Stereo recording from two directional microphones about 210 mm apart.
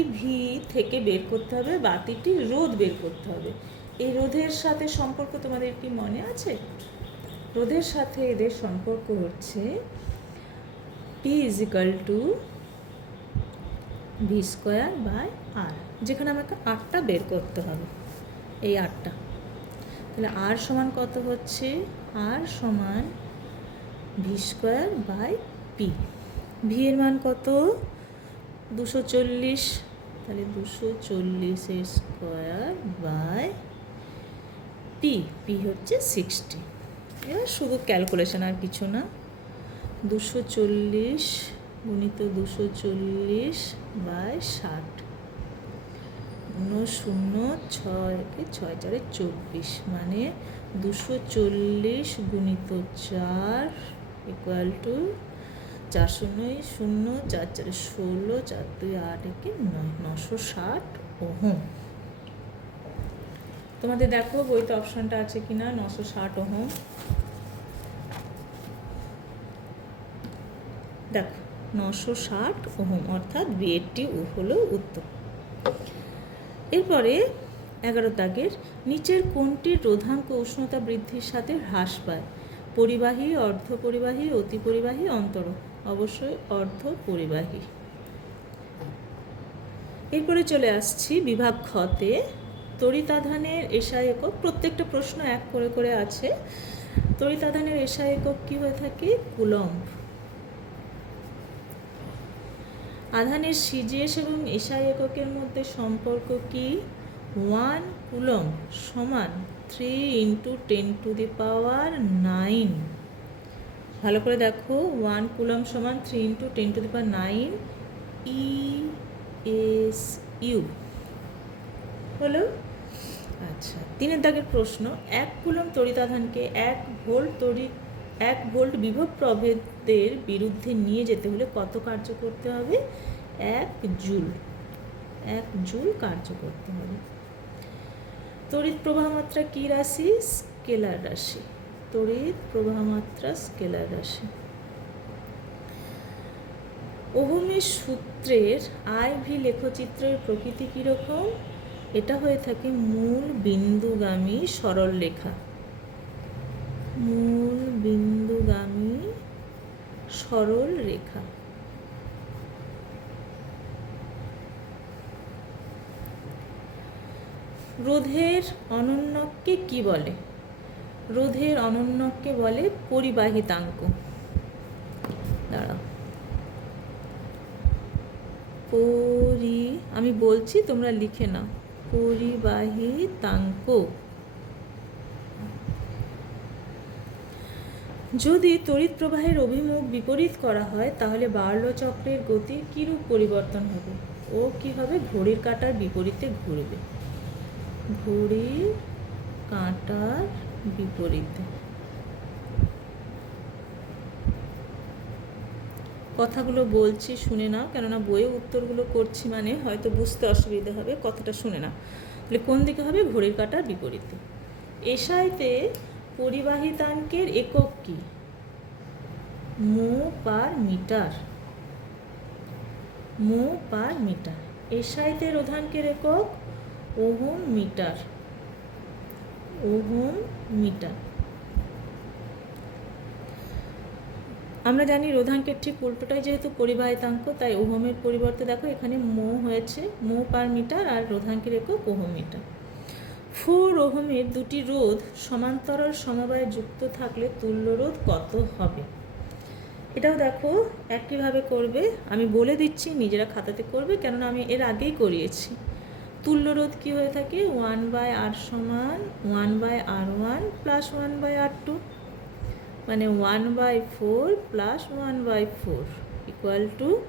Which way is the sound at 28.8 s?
55° right (ahead or behind).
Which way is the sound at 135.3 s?
55° right (ahead or behind).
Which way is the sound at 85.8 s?
55° right (ahead or behind).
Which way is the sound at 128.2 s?
55° right (ahead or behind).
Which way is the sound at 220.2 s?
55° right (ahead or behind).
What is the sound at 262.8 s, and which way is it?
A woman's voice, 55° right (ahead or behind).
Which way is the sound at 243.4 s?
50° right (ahead or behind).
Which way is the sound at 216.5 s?
55° right (ahead or behind).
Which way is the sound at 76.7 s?
45° right (ahead or behind).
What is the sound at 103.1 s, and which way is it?
A woman's voice, 55° right (ahead or behind).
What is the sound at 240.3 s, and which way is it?
A woman's voice, 55° right (ahead or behind).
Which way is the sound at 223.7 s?
55° right (ahead or behind).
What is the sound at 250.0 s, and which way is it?
A woman's voice, 45° right (ahead or behind).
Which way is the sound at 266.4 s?
55° right (ahead or behind).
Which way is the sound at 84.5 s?
55° right (ahead or behind).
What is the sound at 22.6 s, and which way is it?
Speech, 55° right (ahead or behind).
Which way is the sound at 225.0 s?
55° right (ahead or behind).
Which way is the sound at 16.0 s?
50° right (ahead or behind).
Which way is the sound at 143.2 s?
55° right (ahead or behind).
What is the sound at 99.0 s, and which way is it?
A woman's voice, 55° right (ahead or behind).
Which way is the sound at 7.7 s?
55° right (ahead or behind).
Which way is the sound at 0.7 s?
55° right (ahead or behind).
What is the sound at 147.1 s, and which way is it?
A woman's voice, 50° right (ahead or behind).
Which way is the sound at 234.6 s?
45° right (ahead or behind).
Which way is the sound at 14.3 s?
55° right (ahead or behind).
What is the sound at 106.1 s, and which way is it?
A woman's voice, 60° right (ahead or behind).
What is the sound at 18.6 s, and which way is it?
A woman's voice, 45° right (ahead or behind).